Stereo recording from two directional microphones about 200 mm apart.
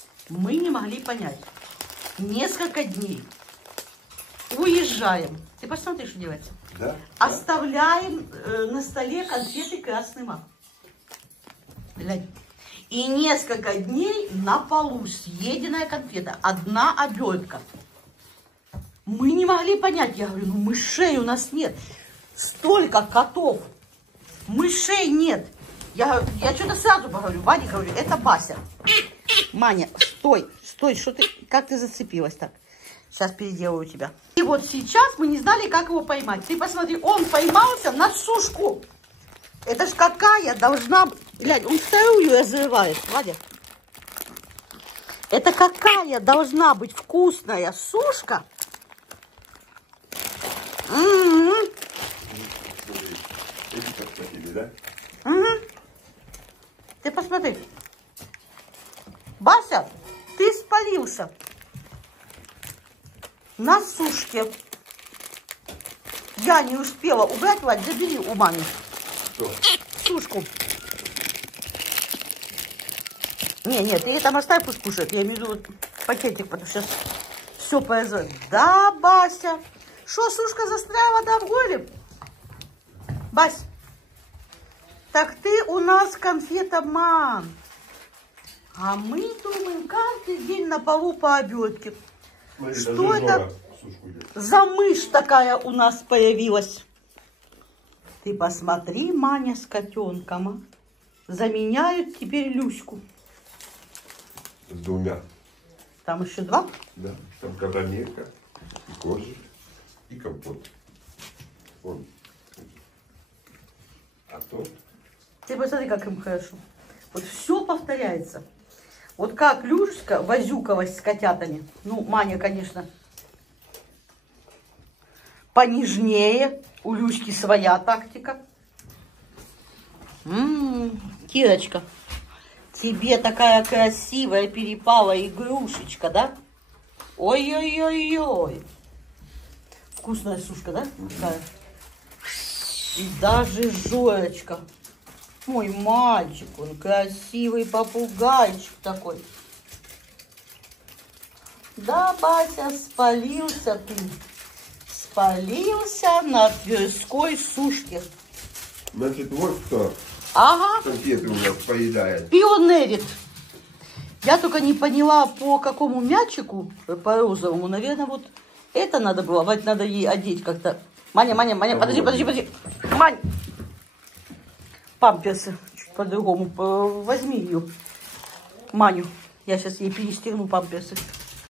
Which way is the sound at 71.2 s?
40° left (ahead or behind).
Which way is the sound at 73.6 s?
15° left (ahead or behind).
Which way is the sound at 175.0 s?
5° left (ahead or behind).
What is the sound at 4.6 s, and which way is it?
A woman's voice, 5° left (ahead or behind).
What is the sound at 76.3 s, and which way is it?
A woman's voice, 20° left (ahead or behind).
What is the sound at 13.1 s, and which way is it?
A woman's voice, 5° left (ahead or behind).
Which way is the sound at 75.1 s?
20° left (ahead or behind).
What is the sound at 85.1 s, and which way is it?
A woman's voice, 15° left (ahead or behind).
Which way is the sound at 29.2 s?
30° right (ahead or behind).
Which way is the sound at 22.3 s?
15° right (ahead or behind).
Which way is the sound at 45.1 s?
25° left (ahead or behind).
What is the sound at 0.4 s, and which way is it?
Speech, 5° left (ahead or behind).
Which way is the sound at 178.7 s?
5° left (ahead or behind).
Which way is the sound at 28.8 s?
15° right (ahead or behind).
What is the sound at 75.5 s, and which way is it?
Speech, centre (ahead or behind).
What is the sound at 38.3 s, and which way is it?
Speech, 15° left (ahead or behind).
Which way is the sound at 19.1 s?
10° left (ahead or behind).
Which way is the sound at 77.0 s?
25° left (ahead or behind).